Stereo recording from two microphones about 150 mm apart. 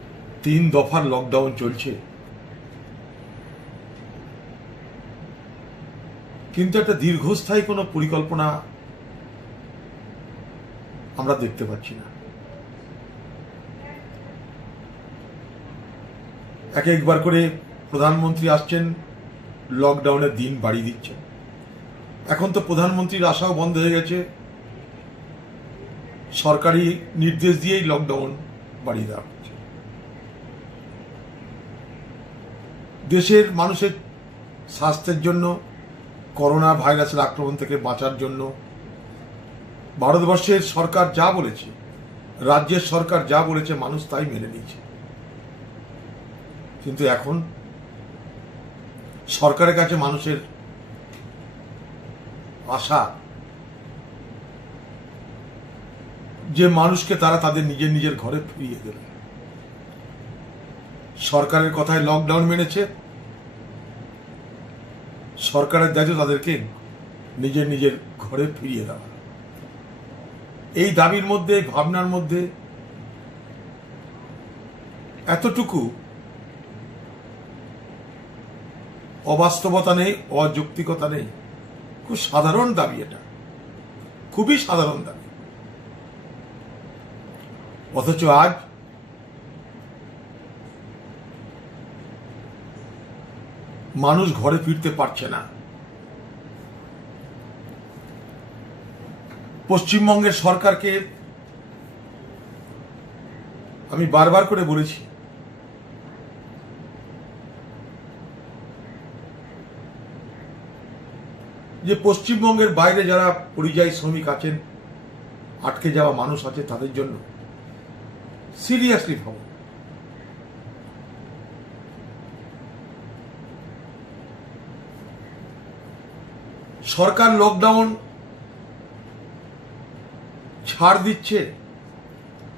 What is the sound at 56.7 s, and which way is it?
Speech, 35° right (ahead or behind).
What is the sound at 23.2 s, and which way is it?
Speech, 40° right (ahead or behind).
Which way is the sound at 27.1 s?
40° right (ahead or behind).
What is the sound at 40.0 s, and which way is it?
Speech, 35° right (ahead or behind).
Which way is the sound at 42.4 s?
30° right (ahead or behind).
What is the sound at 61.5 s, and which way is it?
Speech, 35° right (ahead or behind).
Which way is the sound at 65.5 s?
30° right (ahead or behind).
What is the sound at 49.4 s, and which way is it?
Speech, 35° right (ahead or behind).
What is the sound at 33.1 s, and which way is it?
Speech, 35° right (ahead or behind).